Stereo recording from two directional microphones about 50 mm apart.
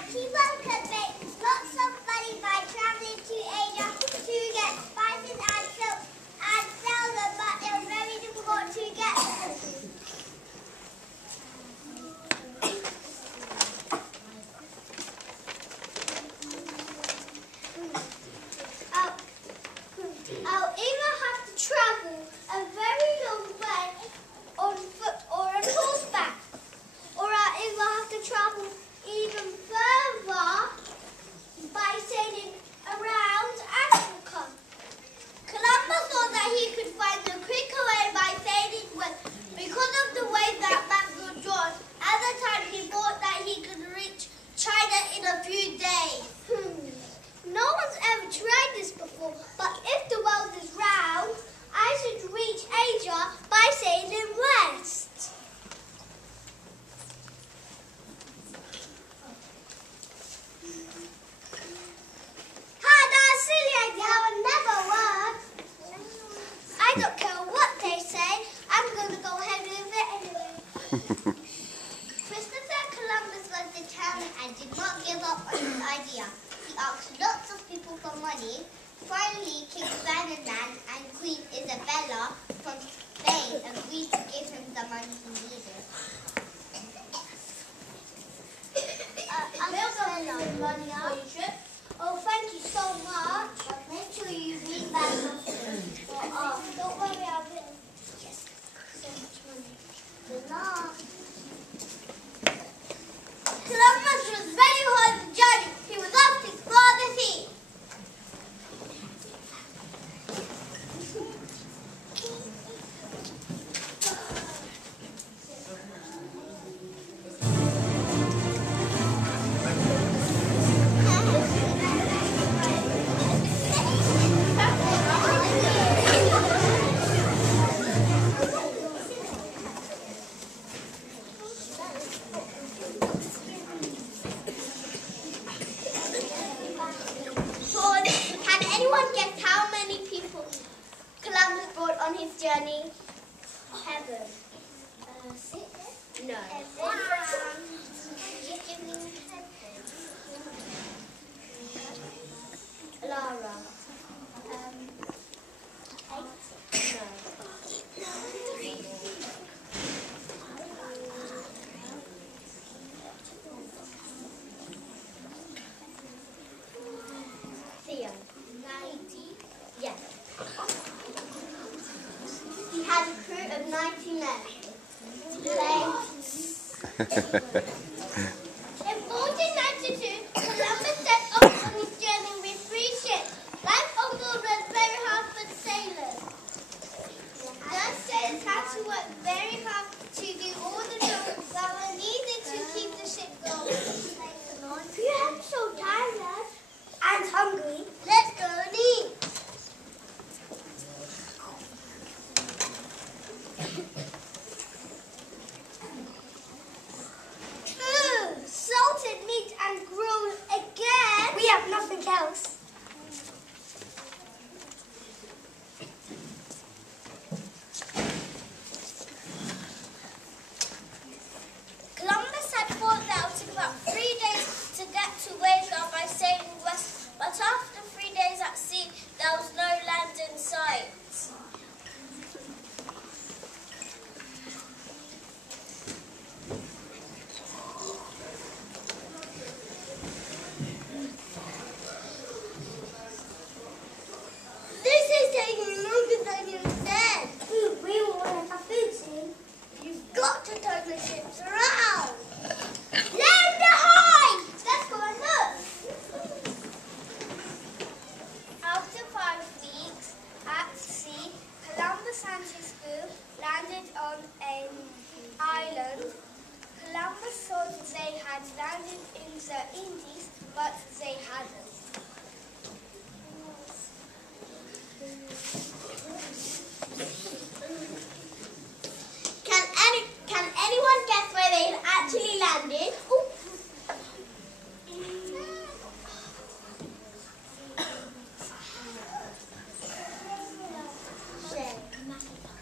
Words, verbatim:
Keep up could make lots of money by travelling to Asia to get spices and silks and sell them, but it was very difficult to get them. I'll, I'll either have to travel a very long way on foot or on horseback, or I'll either have to travel even further by sailing around Africa. Columbus thought that he could find the quicker way by sailing west because of the way that maps were drawn. At the time, he thought that he could reach China in a few days. Hmm. No one's ever tried this before, but if the world is round, I should reach Asia by sailing west. Ha, that's a silly idea. That would never work. I don't care what they say. I'm going to go ahead with it anyway. Christopher Columbus was determined and did not give up on his idea. He asked lots of people for money. Finally, King Ferdinand and Queen Isabella from Spain agreed to give him the money he needed. Uh, We'll go with money for your trip. Oh, thank you so much. But make sure you read that for us. Don't worry, I'll get it. Yes, so much money. Good luck. Columbus was ready for the journey. He was off to explore the sea. On his journey, heaven. Uh, six? No. Wow. Lara. Um, eight? No. Theo. Ninety? Yes. He had a crew of ninety men. In fourteen ninety-two, Columbus set off on his journey with three ships. Life on board was very hard for the sailors. The sailors had to work very hard to do all the jobs that were needed to keep the ship going. You are so tired and hungry. Let's go and eat. Salted meat and gruel again. We have nothing else. Columbus had thought that it would take about three days to get to Asia by sailing west, but after three days at sea, there was no land in sight. But they hadn't. Can any can anyone guess where they actually landed? Ooh.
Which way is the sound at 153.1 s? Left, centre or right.
Centre.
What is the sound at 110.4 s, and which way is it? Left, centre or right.
Vehicle, centre.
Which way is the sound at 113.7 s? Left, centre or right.
Centre.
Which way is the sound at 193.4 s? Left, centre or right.
Left.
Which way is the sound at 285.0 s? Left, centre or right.
Centre.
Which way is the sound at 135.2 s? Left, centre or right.
Left.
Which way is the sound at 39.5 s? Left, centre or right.
Centre.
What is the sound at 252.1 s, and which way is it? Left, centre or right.
Babbling, left.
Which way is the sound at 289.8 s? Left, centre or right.
Left.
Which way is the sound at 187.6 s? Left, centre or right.
Centre.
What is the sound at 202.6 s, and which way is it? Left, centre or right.
Stir, centre.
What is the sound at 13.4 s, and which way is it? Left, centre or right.
Bird, right.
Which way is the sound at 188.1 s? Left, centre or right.
Centre.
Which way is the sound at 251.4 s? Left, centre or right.
Centre.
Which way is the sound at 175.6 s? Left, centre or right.
Centre.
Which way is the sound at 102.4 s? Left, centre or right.
Right.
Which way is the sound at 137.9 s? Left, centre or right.
Centre.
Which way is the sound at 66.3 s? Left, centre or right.
Centre.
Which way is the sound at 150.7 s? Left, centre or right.
Right.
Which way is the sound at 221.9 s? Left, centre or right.
Centre.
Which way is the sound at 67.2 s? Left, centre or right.
Centre.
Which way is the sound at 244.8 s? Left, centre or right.
Centre.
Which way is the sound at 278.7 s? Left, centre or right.
Centre.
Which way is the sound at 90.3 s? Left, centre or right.
Centre.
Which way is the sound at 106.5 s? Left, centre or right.
Centre.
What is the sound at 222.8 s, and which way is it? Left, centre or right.
Children playing, centre.